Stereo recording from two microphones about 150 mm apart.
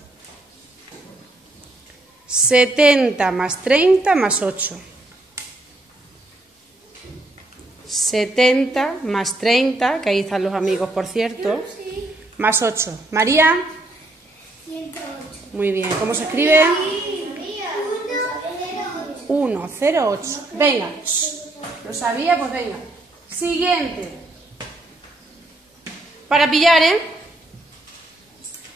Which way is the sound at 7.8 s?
Centre (ahead or behind).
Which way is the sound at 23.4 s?
5° right (ahead or behind).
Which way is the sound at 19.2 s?
10° right (ahead or behind).